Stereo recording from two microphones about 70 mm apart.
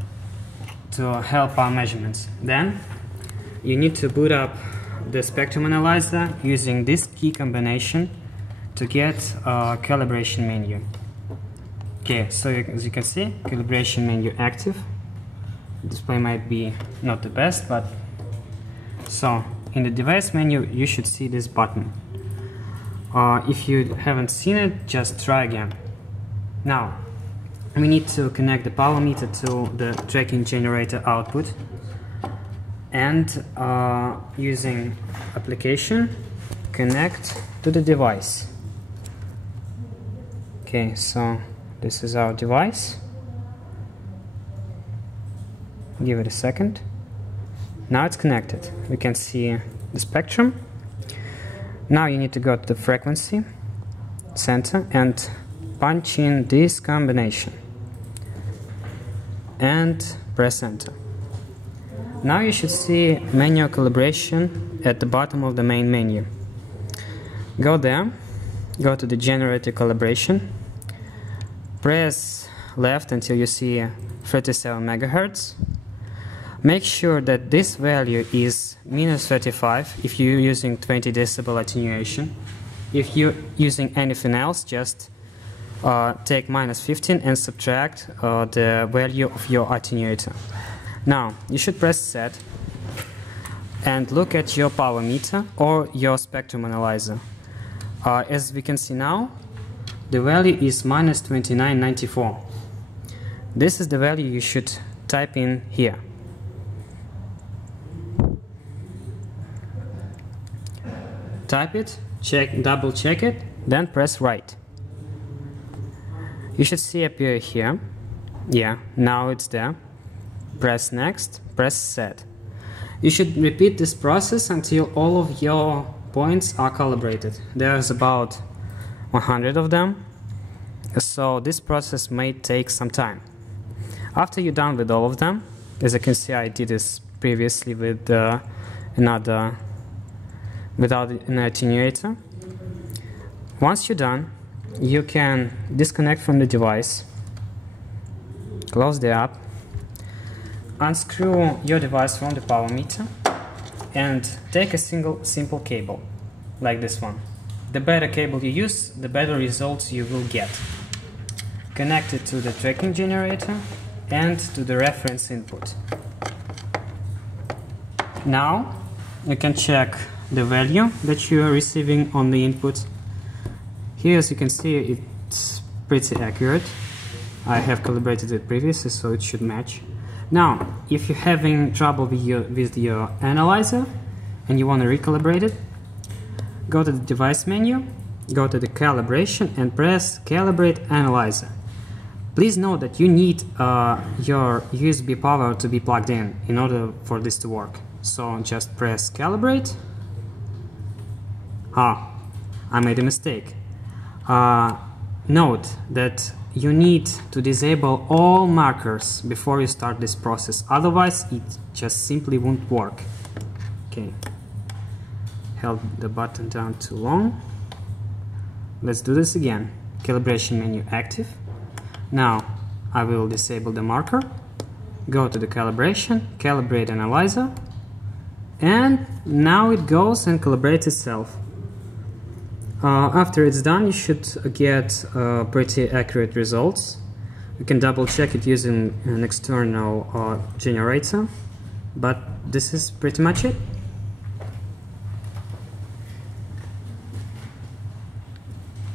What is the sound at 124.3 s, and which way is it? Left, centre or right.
Speech, left.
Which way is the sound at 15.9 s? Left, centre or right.
Left.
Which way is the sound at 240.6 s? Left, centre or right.
Centre.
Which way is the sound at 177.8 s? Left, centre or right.
Centre.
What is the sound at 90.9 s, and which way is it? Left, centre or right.
Speech, left.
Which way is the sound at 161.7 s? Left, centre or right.
Left.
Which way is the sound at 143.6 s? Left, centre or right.
Left.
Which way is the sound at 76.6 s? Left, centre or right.
Left.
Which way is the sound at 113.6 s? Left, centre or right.
Left.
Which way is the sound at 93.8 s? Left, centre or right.
Left.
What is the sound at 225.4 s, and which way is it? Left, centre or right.
Speech, centre.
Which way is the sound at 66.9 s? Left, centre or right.
Left.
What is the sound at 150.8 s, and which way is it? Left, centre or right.
Speech, left.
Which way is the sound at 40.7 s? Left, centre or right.
Left.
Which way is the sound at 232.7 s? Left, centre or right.
Right.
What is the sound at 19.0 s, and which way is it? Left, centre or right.
Speech, left.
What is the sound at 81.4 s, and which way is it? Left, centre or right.
Speech, left.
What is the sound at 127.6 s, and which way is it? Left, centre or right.
Speech, left.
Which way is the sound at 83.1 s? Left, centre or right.
Left.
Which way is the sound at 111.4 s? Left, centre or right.
Left.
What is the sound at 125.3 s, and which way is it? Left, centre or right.
Speech, left.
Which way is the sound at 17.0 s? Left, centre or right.
Left.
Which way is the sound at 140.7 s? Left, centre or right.
Left.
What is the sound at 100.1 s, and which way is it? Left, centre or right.
Speech, left.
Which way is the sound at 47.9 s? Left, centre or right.
Left.